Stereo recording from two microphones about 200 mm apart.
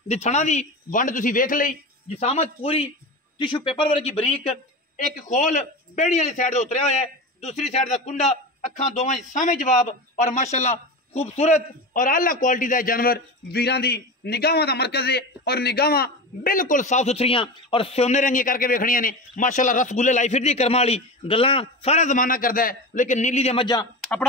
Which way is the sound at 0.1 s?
35° left (ahead or behind).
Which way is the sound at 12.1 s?
40° left (ahead or behind).